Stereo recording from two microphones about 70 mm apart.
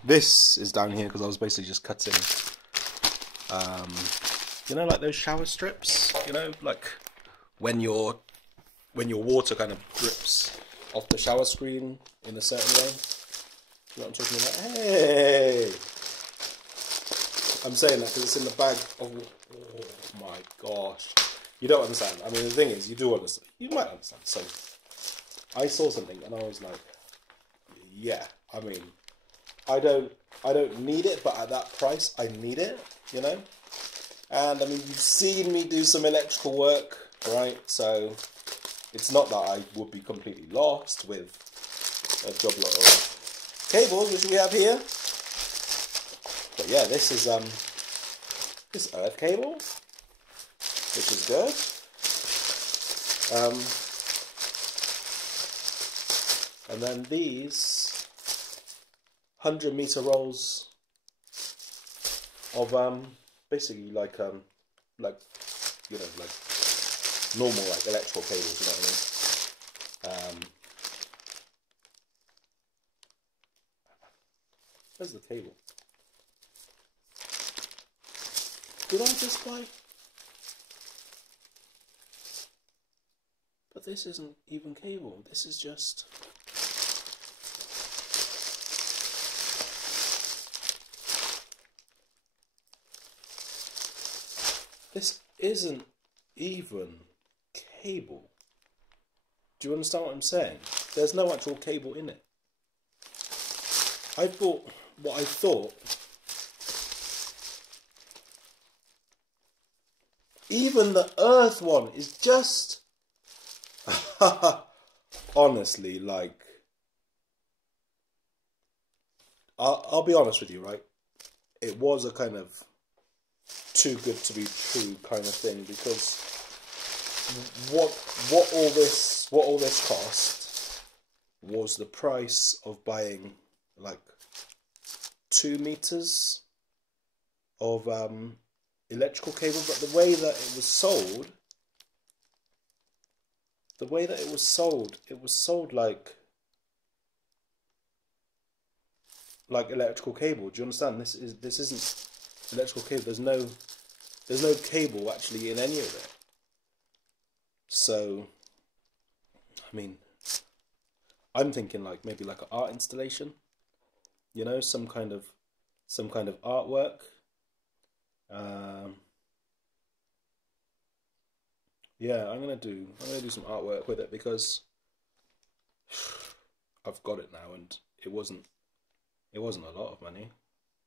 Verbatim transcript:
This is down here because I was basically just cutting, um, you know, like those shower strips. You know, like when your when your water kind of drips off the shower screen in a certain way. You know what I'm talking about? Hey, I'm saying that because it's in the bag of. Oh my gosh, you don't understand. I mean, the thing is, you do understand. You might understand. So, I saw something and I was like, yeah. I mean. I don't, I don't need it, but at that price, I need it, you know? And, I mean, you've seen me do some electrical work, right? So, it's not that I would be completely lost with a job lot of cables, which we have here. But, yeah, this is, um, this earth cable, which is good. Um, and then these... one hundred meter rolls of um basically like um like you know like normal like electrical cables, you know what I mean? Um, where's the cable? Did I just buy? But this isn't even cable. This is just. This isn't even cable. Do you understand what I'm saying? There's no actual cable in it. I bought what I thought. Even the earth one is just... honestly, like... I'll, I'll be honest with you, right? It was a kind of... too good to be true kind of thing, because what what all this what all this cost was the price of buying like two meters of um, electrical cable. But the way that it was sold, the way that it was sold, it was sold like like electrical cable. Do you understand? This is this isn't electrical cable. There's no there's no cable actually in any of it. So I mean, I'm thinking like maybe like an art installation, you know, some kind of some kind of artwork. Um, yeah, I'm gonna do I'm gonna do some artwork with it, because I've got it now, and it wasn't it wasn't a lot of money.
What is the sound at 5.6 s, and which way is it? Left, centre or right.
Speech, centre.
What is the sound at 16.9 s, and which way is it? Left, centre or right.
Crumpling, centre.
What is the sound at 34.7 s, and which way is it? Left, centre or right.
Speech, centre.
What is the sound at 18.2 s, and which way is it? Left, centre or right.
Speech, left.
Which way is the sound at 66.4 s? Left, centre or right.
Centre.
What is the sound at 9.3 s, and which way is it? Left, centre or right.
Speech, left.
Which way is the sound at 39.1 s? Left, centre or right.
Left.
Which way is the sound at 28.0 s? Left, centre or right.
Left.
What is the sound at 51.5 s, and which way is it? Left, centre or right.
Rattle, left.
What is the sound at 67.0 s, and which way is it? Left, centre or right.
Crumpling, centre.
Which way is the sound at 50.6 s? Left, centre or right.
Centre.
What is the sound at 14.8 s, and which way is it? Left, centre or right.
Speech, left.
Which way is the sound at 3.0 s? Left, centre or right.
Right.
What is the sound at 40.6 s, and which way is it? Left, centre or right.
Speech, left.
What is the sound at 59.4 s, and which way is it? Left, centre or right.
Speech, left.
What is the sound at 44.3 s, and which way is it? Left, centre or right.
Speech, left.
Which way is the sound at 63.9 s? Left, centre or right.
Left.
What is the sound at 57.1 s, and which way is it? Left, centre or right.
Speech, left.